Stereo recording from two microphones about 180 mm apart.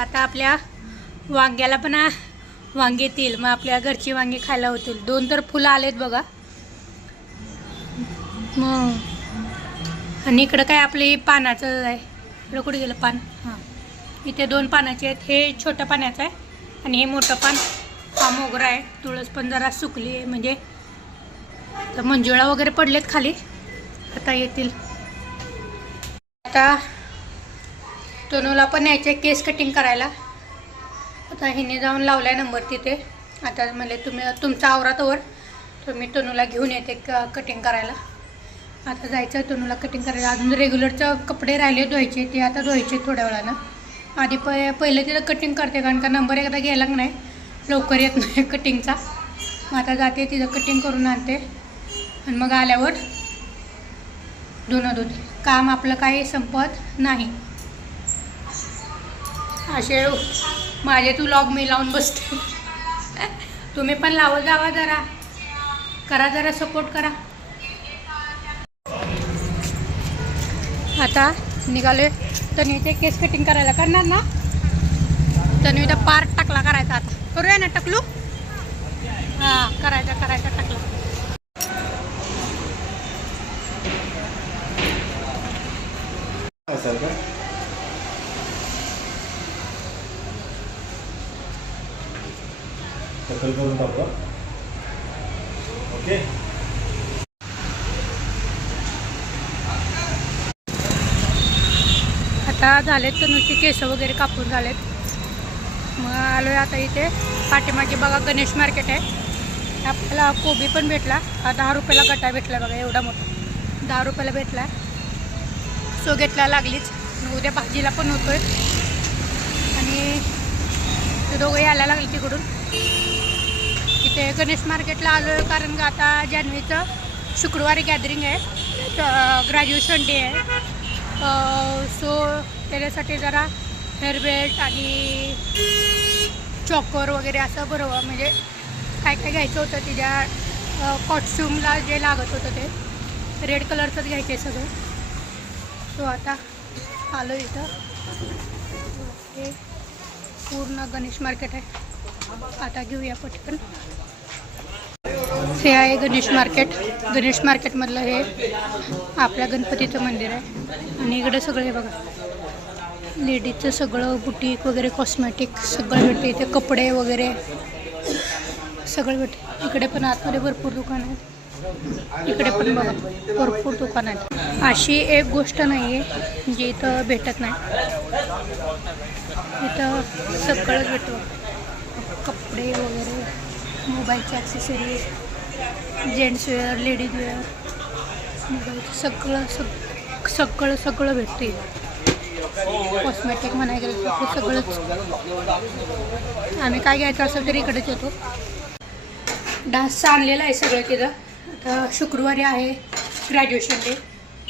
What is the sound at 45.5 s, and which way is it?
A woman's voice, centre (ahead or behind).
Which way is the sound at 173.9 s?
Centre (ahead or behind).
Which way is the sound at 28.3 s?
Centre (ahead or behind).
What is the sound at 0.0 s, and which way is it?
A woman's voice, centre (ahead or behind).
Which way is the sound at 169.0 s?
5° right (ahead or behind).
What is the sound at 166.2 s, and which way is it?
Speech, 10° left (ahead or behind).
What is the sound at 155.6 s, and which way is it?
A woman's voice, centre (ahead or behind).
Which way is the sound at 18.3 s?
5° left (ahead or behind).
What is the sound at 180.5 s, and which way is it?
Speech, centre (ahead or behind).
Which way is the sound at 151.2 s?
5° left (ahead or behind).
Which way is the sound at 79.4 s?
5° right (ahead or behind).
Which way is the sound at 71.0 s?
10° right (ahead or behind).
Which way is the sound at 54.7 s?
Centre (ahead or behind).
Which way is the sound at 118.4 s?
50° left (ahead or behind).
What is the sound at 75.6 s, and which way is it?
Speech, centre (ahead or behind).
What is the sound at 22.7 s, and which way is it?
A woman's voice, 15° left (ahead or behind).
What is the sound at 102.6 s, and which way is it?
Speech, 10° left (ahead or behind).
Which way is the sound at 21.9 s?
25° left (ahead or behind).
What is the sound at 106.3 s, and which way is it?
Speech, centre (ahead or behind).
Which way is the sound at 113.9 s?
Centre (ahead or behind).